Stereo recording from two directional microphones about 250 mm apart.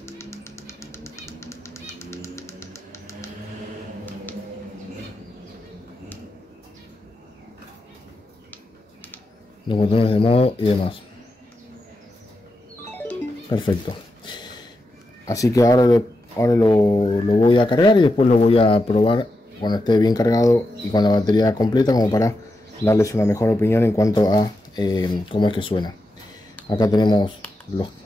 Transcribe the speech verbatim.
Los botones de modo y demás. Perfecto. Así que ahora, ahora lo, lo voy a cargar y después lo voy a probar cuando esté bien cargado y con la batería completa, como para darles una mejor opinión en cuanto a eh, cómo es que suena. Acá tenemos los,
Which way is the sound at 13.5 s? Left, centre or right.
Centre.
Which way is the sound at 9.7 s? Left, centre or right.
Left.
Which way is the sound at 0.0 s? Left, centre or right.
Centre.